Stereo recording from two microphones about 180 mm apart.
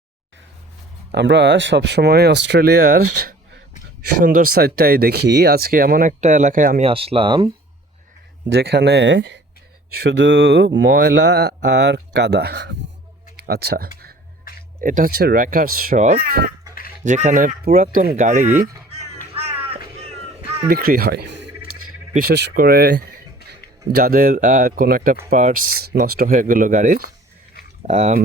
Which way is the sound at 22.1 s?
60° right (ahead or behind).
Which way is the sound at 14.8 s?
50° right (ahead or behind).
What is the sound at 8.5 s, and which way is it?
Speech, 65° right (ahead or behind).